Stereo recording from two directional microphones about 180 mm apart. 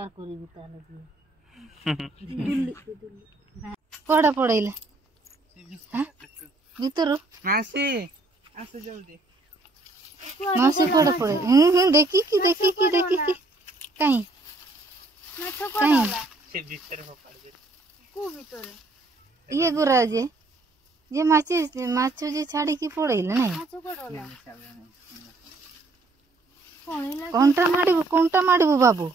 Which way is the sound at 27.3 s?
15° right (ahead or behind).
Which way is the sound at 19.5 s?
15° right (ahead or behind).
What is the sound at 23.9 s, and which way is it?
Speech, 10° left (ahead or behind).